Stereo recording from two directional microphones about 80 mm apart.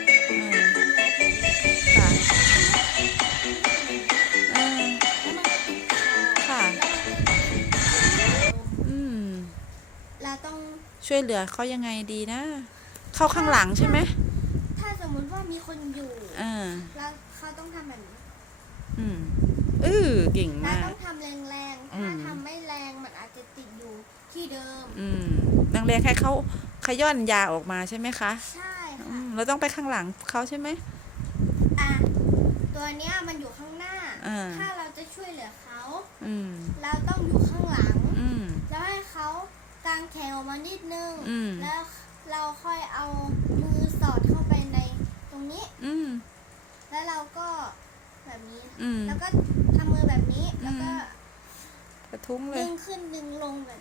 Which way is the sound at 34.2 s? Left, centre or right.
Centre.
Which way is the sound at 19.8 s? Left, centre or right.
Centre.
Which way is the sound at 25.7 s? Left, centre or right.
Centre.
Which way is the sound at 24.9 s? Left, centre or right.
Centre.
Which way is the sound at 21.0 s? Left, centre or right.
Right.